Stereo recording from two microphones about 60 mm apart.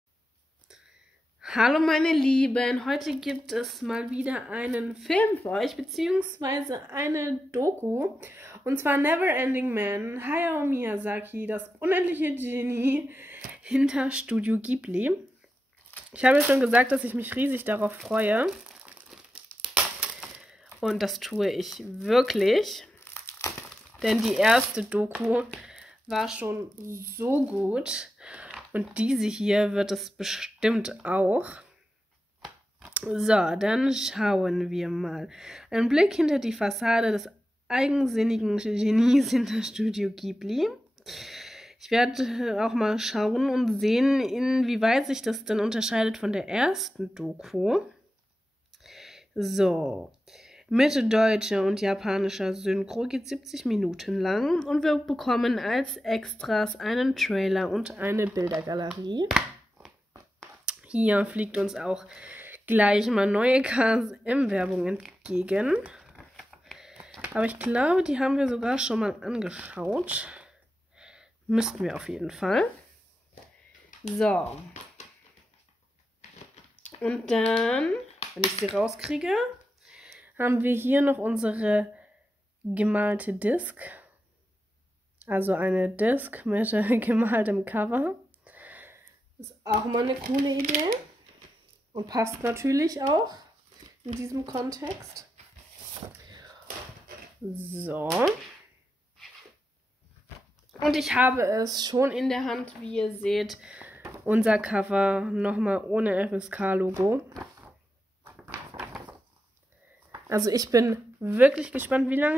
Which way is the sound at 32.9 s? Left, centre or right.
Centre.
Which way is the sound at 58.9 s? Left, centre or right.
Centre.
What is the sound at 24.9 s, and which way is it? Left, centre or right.
Speech, right.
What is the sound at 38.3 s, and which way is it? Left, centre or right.
Speech, centre.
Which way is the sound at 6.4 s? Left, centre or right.
Right.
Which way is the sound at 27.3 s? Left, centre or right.
Right.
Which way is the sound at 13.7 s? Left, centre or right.
Centre.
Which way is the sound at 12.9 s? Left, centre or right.
Right.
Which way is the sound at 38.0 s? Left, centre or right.
Centre.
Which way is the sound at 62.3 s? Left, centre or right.
Right.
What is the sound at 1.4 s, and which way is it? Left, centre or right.
Speech, centre.